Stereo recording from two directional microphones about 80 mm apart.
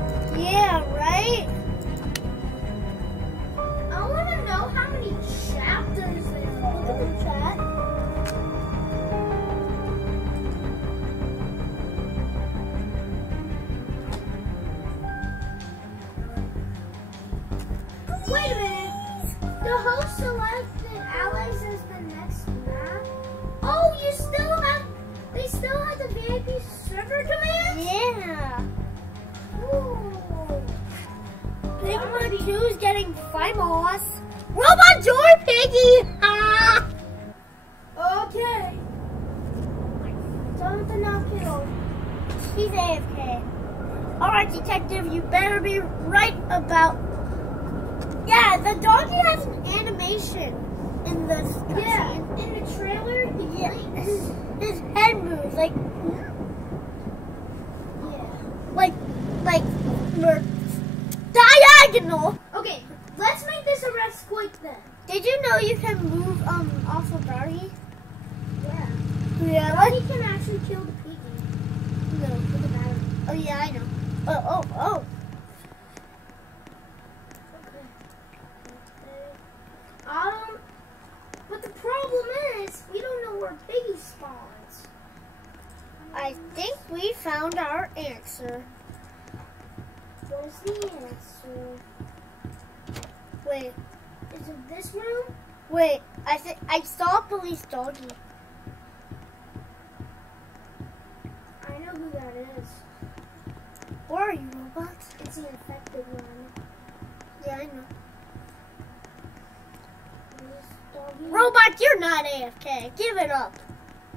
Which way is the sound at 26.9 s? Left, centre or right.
Left.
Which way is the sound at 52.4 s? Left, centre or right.
Left.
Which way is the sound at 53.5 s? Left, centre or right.
Left.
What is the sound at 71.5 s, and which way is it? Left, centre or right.
Vehicle, centre.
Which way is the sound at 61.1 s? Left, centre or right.
Centre.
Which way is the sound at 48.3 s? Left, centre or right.
Centre.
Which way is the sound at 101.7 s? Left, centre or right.
Left.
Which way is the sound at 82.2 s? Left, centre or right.
Left.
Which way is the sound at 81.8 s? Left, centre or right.
Left.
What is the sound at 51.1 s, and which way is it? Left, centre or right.
Speech, left.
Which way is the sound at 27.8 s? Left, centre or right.
Centre.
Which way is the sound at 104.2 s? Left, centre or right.
Centre.